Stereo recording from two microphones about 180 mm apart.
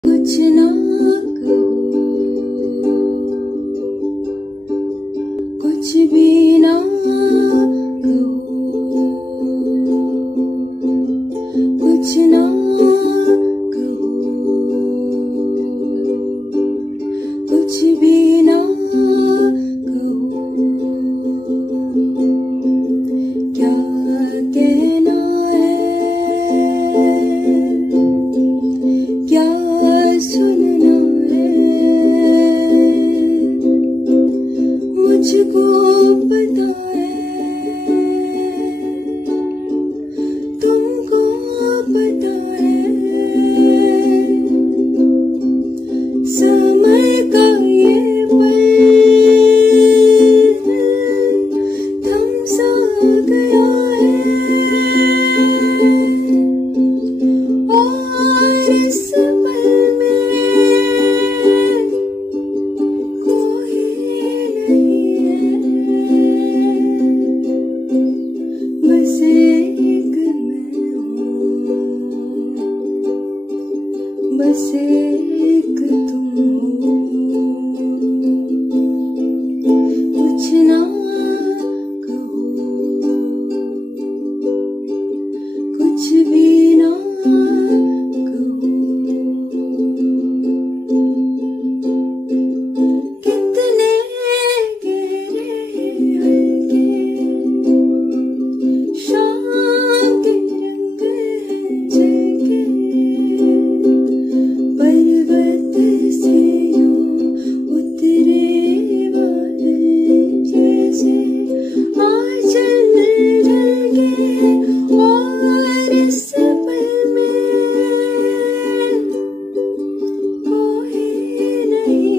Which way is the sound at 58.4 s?
60° right (ahead or behind).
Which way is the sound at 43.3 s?
60° right (ahead or behind).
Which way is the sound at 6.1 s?
60° right (ahead or behind).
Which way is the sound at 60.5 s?
15° right (ahead or behind).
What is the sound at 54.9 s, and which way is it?
Music, 60° right (ahead or behind).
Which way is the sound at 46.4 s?
60° right (ahead or behind).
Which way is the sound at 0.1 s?
60° right (ahead or behind).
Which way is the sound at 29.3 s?
60° right (ahead or behind).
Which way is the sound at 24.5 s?
60° right (ahead or behind).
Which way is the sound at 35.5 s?
55° right (ahead or behind).